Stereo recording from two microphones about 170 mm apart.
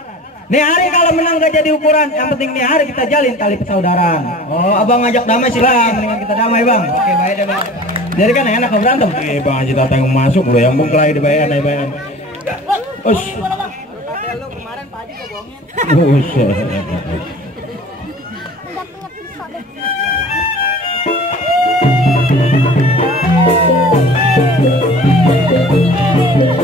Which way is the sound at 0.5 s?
50° left (ahead or behind).